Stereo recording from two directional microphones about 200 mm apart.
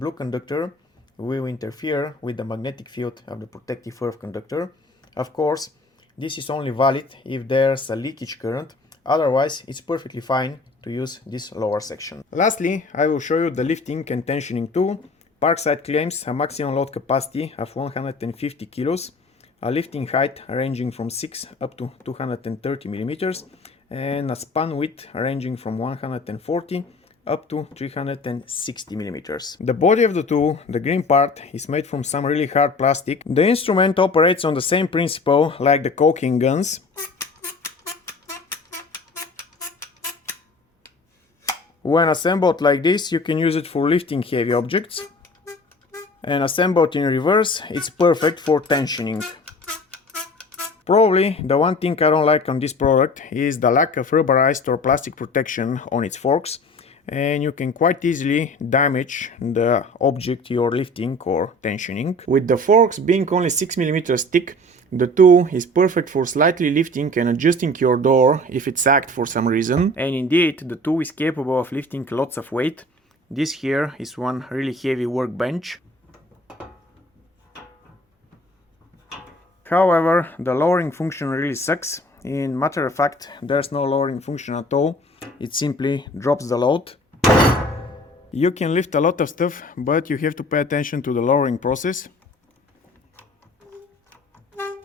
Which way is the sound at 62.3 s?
45° right (ahead or behind).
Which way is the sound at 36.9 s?
15° left (ahead or behind).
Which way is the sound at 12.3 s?
40° left (ahead or behind).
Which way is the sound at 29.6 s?
35° left (ahead or behind).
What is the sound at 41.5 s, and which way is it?
Speech, 20° left (ahead or behind).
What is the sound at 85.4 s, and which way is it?
Speech, 25° left (ahead or behind).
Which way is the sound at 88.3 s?
35° left (ahead or behind).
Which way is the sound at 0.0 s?
20° left (ahead or behind).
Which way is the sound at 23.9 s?
30° left (ahead or behind).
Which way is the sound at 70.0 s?
10° left (ahead or behind).